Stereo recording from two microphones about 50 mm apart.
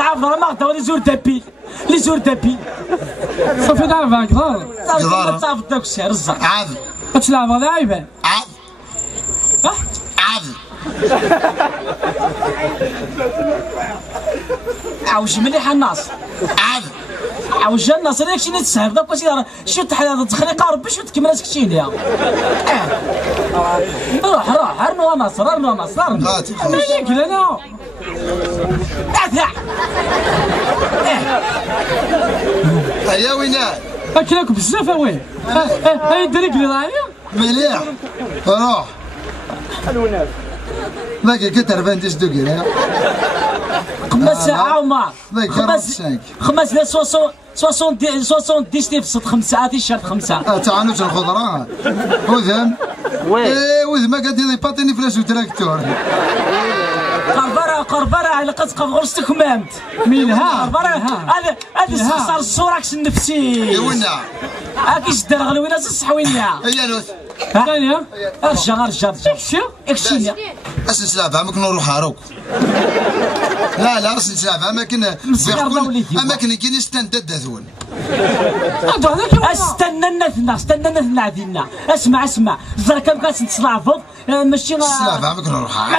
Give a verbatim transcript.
عرفنا ما غداو لي زور دابيل لي زور دابيل صافي نعرفها كثر صافي تصافط داك الشيء رزق عاد كتلعبها لاعبه عاد عاد عاوج مليح الناس عاد عاوج الناس راه شي نتسهر داك شي شي تخليق ربي شو تكمل راسك شي ليها روح روح ارنو ناصر ارنو ناصر مالك لنا ادع هيا ويناه اكلك بزاف اوين هاي دريك لي راهي مليح روح حلونات باقي كتر ديس دوكير خمس ساعة ومار خمس خمس لا سوسون سوسون دي سوسون ديس في صد خمس ساعات يشرب خمس ساعات اه تعنوش الخضرة وذم ايه وذم قاعد يضي باتيني فلاش وتراكتور قربرة قربرة على قد غرستك مامت ميلها قربرة هذا هذا استخسار الصورة النفسي وينا هاكيش دار غلوينا الصحوينيا هيا لوث ثانية ارجع ارجع ارجع شو اكشينيا اسس لعبها ما كنا نروح هاروك لا لا اسس لعبها اماكن اماكن كاين يستندد هذول استنى النثنا استنى النثنا عدينا اسمع اسمع زرا كان كاس نتلعبوا ماشي لعبها ما كنا نروح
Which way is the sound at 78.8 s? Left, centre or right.
Centre.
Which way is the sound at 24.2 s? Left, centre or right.
Centre.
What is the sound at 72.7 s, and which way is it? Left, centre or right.
Speech, right.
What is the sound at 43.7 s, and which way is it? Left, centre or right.
A man's voice, centre.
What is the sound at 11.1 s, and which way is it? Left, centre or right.
Speech, right.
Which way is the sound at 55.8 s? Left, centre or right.
Right.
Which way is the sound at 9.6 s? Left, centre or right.
Centre.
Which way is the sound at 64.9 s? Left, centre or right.
Centre.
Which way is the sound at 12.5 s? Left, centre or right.
Right.